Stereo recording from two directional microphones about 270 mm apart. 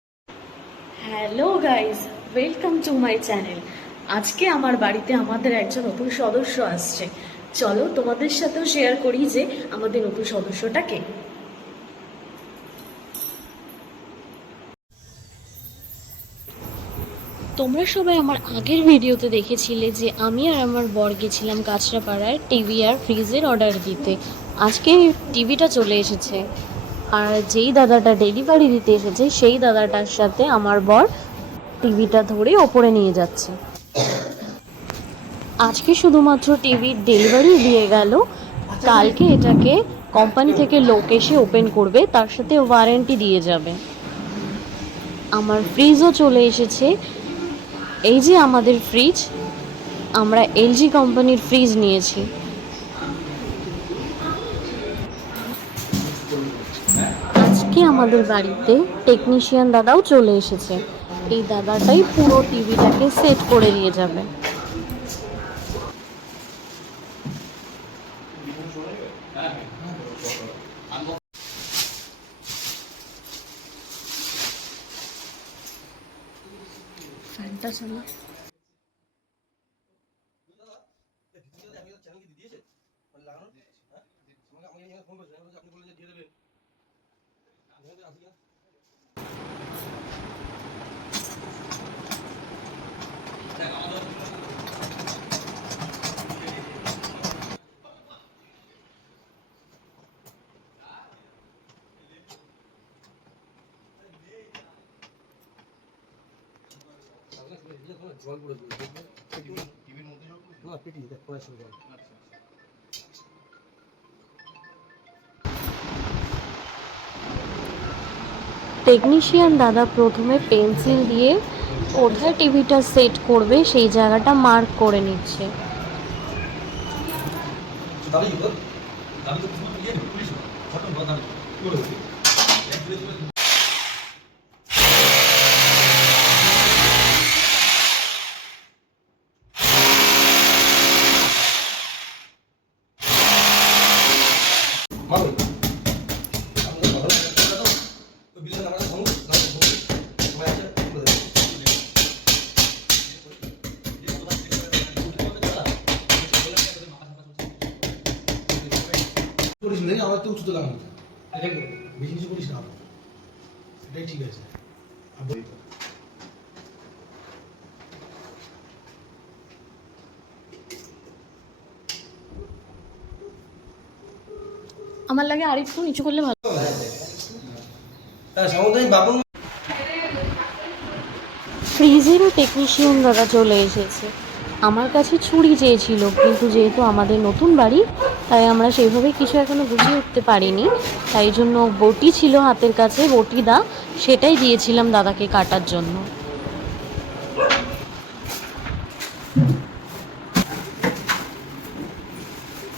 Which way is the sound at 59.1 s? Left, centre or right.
Centre.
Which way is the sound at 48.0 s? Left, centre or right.
Centre.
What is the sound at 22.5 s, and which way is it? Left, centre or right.
A woman's voice, centre.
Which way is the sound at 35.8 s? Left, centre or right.
Centre.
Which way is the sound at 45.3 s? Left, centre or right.
Centre.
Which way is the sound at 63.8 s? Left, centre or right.
Centre.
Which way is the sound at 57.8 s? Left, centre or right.
Centre.